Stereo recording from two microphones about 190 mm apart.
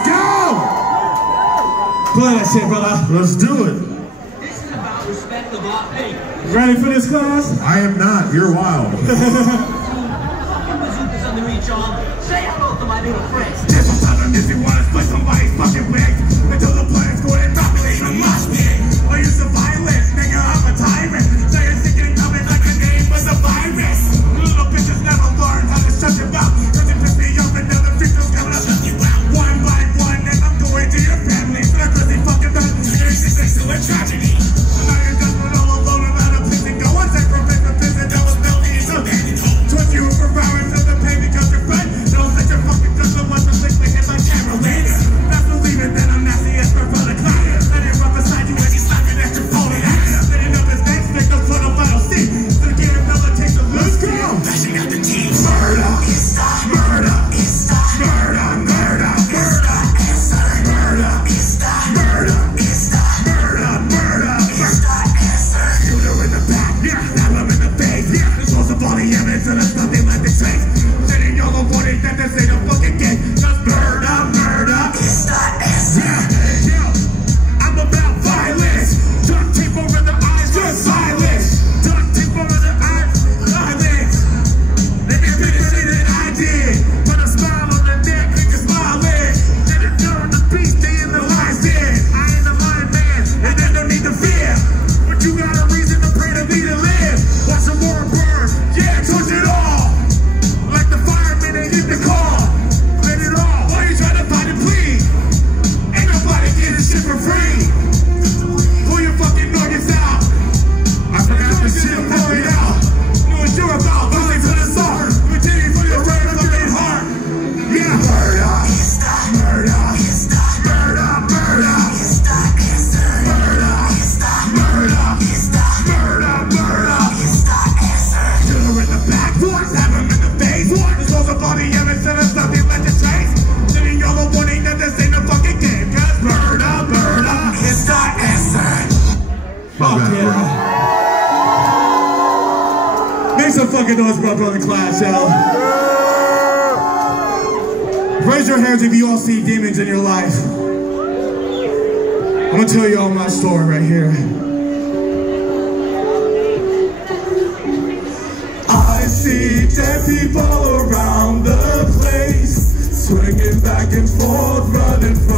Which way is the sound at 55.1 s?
50° left (ahead or behind).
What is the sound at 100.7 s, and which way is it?
Music, 55° left (ahead or behind).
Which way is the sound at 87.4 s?
50° left (ahead or behind).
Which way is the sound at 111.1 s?
50° left (ahead or behind).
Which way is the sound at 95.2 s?
55° left (ahead or behind).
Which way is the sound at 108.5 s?
50° left (ahead or behind).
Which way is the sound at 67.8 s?
55° left (ahead or behind).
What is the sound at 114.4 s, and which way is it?
Music, 50° left (ahead or behind).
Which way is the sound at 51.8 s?
50° left (ahead or behind).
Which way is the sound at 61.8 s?
55° left (ahead or behind).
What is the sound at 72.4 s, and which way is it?
Music, 50° left (ahead or behind).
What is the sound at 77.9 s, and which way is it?
Music, 55° left (ahead or behind).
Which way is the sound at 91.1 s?
55° left (ahead or behind).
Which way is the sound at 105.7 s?
50° left (ahead or behind).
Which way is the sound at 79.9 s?
45° left (ahead or behind).